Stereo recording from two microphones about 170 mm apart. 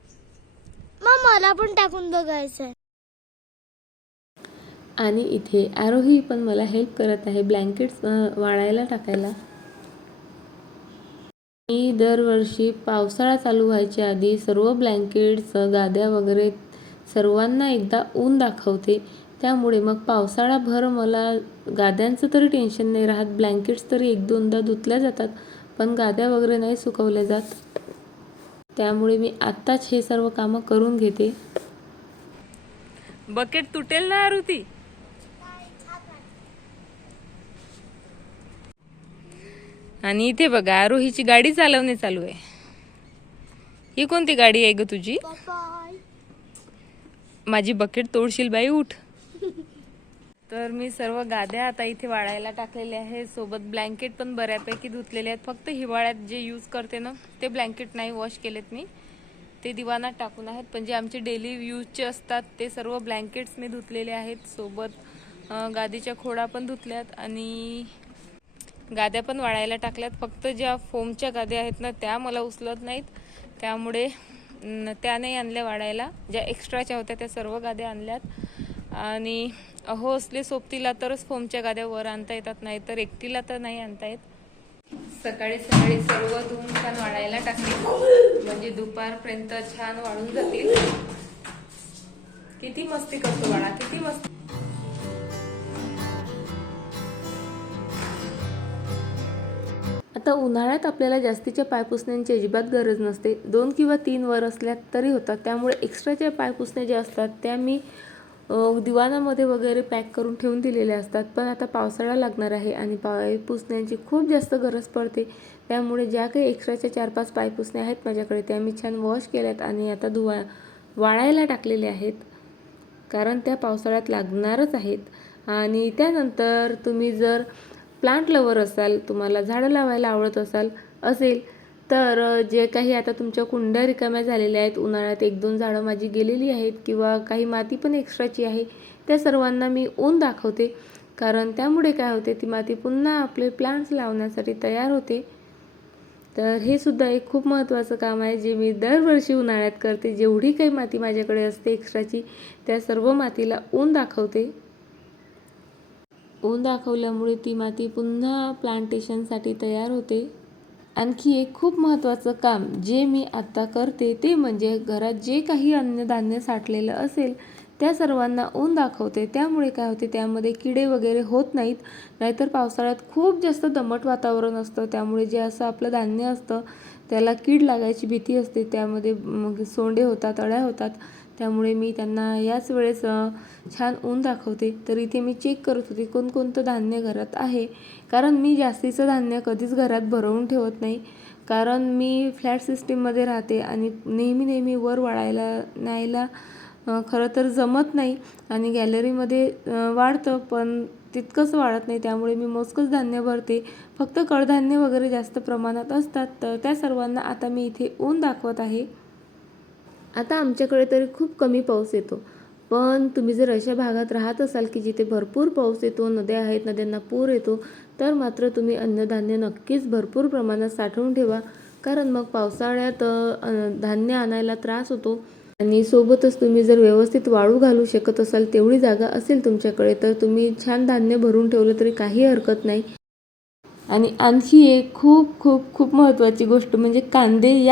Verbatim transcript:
मग मला पण टाकून बघायचंय. आणि इथे आरोही पण मला हेल्प करत आहे ब्लँकेट्स वाळायला टाकायला. मी दरवर्षी पावसाळा चालू व्हायच्या आधी सर्व ब्लँकेट्स गाद्या वगैरे सर्वांना एकदा ऊन दाखवते. त्यामुळे मग पावसाळाभर मला गाद्यांचं तरी टेन्शन नाही राहत. ब्लँकेट्स तरी एक दोनदा धुतल्या जातात पण गाद्या वगैरे नाही सुकवल्या जात. त्यामुळे मी आत्ताच हे सर्व कामं करून घेते. बकेट तुटेल ना आरुती. आणि इथे बघा आरोहीची गाडी चालवणे चालू आहे. ही कोणती गाडी आहे ग तुझी? माझी बकेट तोडशील बाई, उठ. तर मी सर्व गाद्या आता इथे वाळायला टाकलेले आहे. सोबत ब्लँकेट पण बऱ्यापैकी धुतलेले आहेत. फक्त हिवाळ्यात जे यूज करते ना ते ब्लँकेट नाही वॉश केलेत मी, ते दिवाणात टाकून आहेत. पण जे आमचे डेली यूजचे असतात ते सर्व ब्लँकेट्स मी धुतलेले आहेत. सोबत गादीच्या खोडा पण धुतल्यात आणि गाद्या पण वाळायला टाकल्यात. फक्त ज्या फोमच्या गाद्या आहेत ना त्या मला उचलत नाहीत, त्यामुळे त्या नाही आणल्या वाळायला. ज्या एक्स्ट्राच्या होत्या त्या सर्व गाद्या आणल्यात. आणि अहो असले सोबतीला तरच फोमच्या गाद्या वर आणता येतात, नाही तर एकटीला तर नाही आणता येत. सकाळी सकाळी सर्व धुवून छान वाळायला टाकले म्हणजे दुपारपर्यंत छान वाळून जातील. किती मस्ती करतो बाळा, किती मस्ती. आता उन्हाळ्यात आपल्याला जास्तीच्या पायपुसण्यांची अजिबात गरज नसते. दोन किंवा तीन वर असल्या तरी होतात. त्यामुळे एक्स्ट्राच्या पायपुसण्या ज्या असतात त्या मी दिवाणामध्ये वगैरे पॅक करून ठेवून दिलेले असतात. पण आता पावसाळा लागणार आहे आणि पायपुसण्यांची खूप जास्त गरज पडते. त्यामुळे ज्या काही एक्स्ट्राच्या चार पाच पायपुसण्या आहेत माझ्याकडे त्या मी छान वॉश केल्यात आणि आता धुवा वाळायला टाकलेले आहेत, कारण त्या पावसाळ्यात लागणारच आहेत. आणि त्यानंतर तुम्ही जर प्लांट लवर असाल, तुम्हाला झाडं लावायला आवडत असाल असेल तर जे काही आता तुमच्या कुंड्या रिकाम्या झालेल्या आहेत, उन्हाळ्यात एक दोन झाडं माझी गेलेली आहेत किंवा काही माती पण एक्स्ट्राची आहे, त्या सर्वांना मी ऊन दाखवते. कारण त्यामुळे काय होते, ती माती पुन्हा आपले प्लांट्स लावण्यासाठी तयार होते. तर हे सुद्धा एक खूप महत्त्वाचं काम आहे जे मी दरवर्षी उन्हाळ्यात करते. जेवढी काही माती माझ्याकडे असते एक्स्ट्राची त्या सर्व मातीला ऊन दाखवते. ऊन दाखवल्यामुळे ती माती पुन्हा प्लांटेशनसाठी तयार होते. आणखी एक खूप महत्त्वाचं काम जे मी आता करते ते म्हणजे घरात जे काही अन्नधान्य साठलेलं असेल त्या सर्वांना ऊन दाखवते. त्यामुळे काय होते, त्यामध्ये किडे वगैरे होत नाहीत. नाहीतर पावसाळ्यात खूप जास्त दमट वातावरण असतं, त्यामुळे जे असं आपलं धान्य असतं त्याला कीड लागायची भीती असते. त्यामध्ये मग सोंडे होतात, अळ्या होतात. त्यामुळे मी त्यांना याच वेळेस छान ऊन दाखवते. तर इथे मी चेक करत होते कोणकोणतं धान्य घरात आहे, कारण मी जास्तीचं धान्य कधीच घरात भरवून ठेवत नाही. कारण मी फ्लॅट सिस्टीममध्ये राहते आणि नेहमी नेहमी वर वाळायला न्यायला खरं तर जमत नाही आणि गॅलरीमध्ये वाढतं पण तितकंच वाढत नाही. त्यामुळे मी मोजकंच धान्य भरते. फक्त कडधान्य वगैरे जास्त प्रमाणात असतात. तर त्या सर्वांना आता मी इथे ऊन दाखवत आहे. आता आमच्याकडे तरी खूप कमी पाऊस येतो, पण तुम्ही जर अशा भागात राहत असाल की जिथे भरपूर पाऊस येतो, नद्या आहेत, नद्यांना पूर येतो, तर मात्र तुम्ही अन्नधान्य नक्कीच भरपूर प्रमाणात साठवून ठेवा. कारण मग पावसाळ्यात धान्य आणायला त्रास होतो. आणि सोबतच तुम्ही जर व्यवस्थित वाळू घालू शकत असाल, तेवढी जागा असेल तुमच्याकडे, तर तुम्ही छान धान्य भरून ठेवलं तरी काही हरकत नाही. आणि आणखी एक खूप खूप खूप महत्त्वाची गोष्ट म्हणजे कांदे. या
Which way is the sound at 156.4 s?
35° left (ahead or behind).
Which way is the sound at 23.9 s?
30° left (ahead or behind).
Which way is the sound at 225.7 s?
20° left (ahead or behind).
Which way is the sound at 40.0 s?
Centre (ahead or behind).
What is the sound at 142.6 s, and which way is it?
A woman's voice, 15° left (ahead or behind).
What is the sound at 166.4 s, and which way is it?
A woman's voice, 15° left (ahead or behind).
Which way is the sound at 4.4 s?
30° left (ahead or behind).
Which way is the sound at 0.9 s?
20° right (ahead or behind).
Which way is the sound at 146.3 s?
20° left (ahead or behind).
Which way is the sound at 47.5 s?
Centre (ahead or behind).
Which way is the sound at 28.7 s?
30° left (ahead or behind).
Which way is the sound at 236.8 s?
30° left (ahead or behind).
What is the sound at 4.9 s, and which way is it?
A woman's voice, 25° left (ahead or behind).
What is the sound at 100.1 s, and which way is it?
A woman's voice, 30° left (ahead or behind).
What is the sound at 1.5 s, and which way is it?
A woman's voice, 35° right (ahead or behind).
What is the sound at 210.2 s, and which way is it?
A woman's voice, 15° left (ahead or behind).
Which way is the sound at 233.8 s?
30° left (ahead or behind).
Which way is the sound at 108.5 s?
30° left (ahead or behind).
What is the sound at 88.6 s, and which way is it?
Speech, centre (ahead or behind).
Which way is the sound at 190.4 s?
20° left (ahead or behind).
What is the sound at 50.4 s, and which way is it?
A woman's voice, 10° right (ahead or behind).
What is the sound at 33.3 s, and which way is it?
Speech, 10° right (ahead or behind).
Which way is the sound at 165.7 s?
10° left (ahead or behind).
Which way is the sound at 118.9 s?
20° left (ahead or behind).